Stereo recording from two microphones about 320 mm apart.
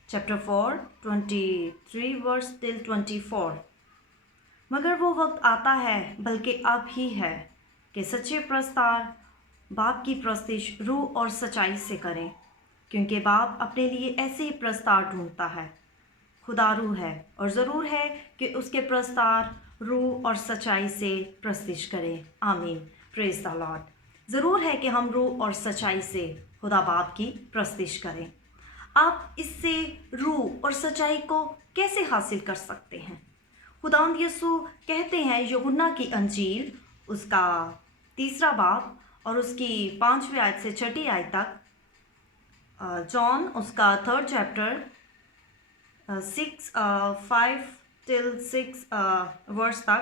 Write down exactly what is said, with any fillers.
Chapter four twenty three verse till twenty four. मगर वो वक्त आता है, बल्कि अब ही है, कि सच्चे प्रस्तार बाप की प्रस्तिश रूह और सच्चाई से करें, क्योंकि बाप अपने लिए ऐसे ही प्रस्तार ढूंढता है। खुदा रूह है और ज़रूर है कि उसके प्रस्तार रूह और सच्चाई से प्रस्तिश करें। आमीन, प्रेज़ द लॉर्ड। ज़रूर है कि हम रूह और सच्चाई से खुदा बाप की प्रस्तिश करें। आप इससे रूह और सच्चाई को कैसे हासिल कर सकते हैं? खुदावंद यीशु कहते हैं यूहन्ना की अंजील उसका तीसरा बाब और उसकी पाँचवीं आयत से छठी आयत तक, जॉन उसका third chapter six five till six verse तक,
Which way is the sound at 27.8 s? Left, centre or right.
Left.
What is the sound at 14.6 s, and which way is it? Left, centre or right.
Speech, centre.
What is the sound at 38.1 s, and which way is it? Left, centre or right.
A woman's voice, centre.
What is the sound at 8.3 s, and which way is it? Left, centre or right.
Speech, centre.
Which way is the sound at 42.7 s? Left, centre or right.
Centre.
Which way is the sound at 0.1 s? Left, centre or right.
Centre.